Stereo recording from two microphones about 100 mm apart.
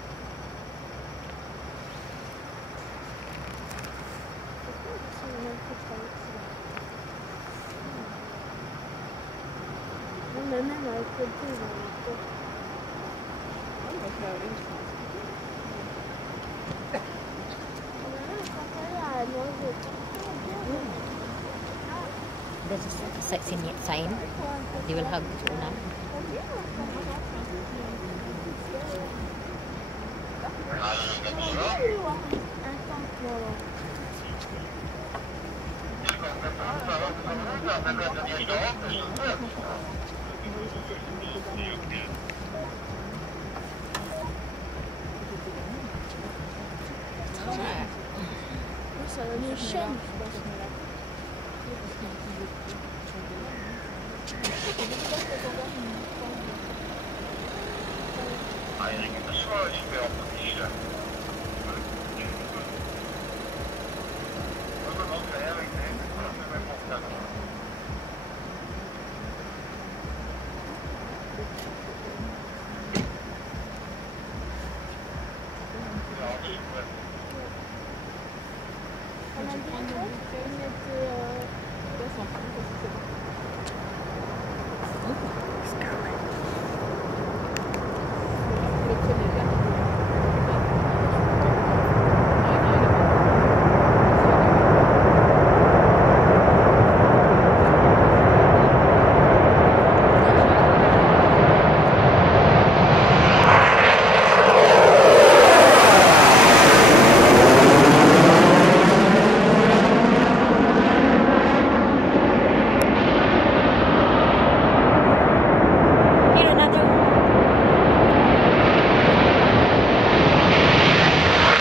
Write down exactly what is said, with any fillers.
맨날 그렇게 나왔고. There's a sightseeing sign. They will hug Una. Ça donne une chaîne, je pense. Eigenlijk een zwaar spel te kiezen. Dat is ook heel erg neem. Dat is mijn opstelling. Ja, super. On a dit qu'on était deux cent trente.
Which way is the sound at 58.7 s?
20° right (ahead or behind).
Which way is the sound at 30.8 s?
20° right (ahead or behind).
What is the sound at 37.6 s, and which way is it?
Speech, 20° right (ahead or behind).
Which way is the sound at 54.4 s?
25° right (ahead or behind).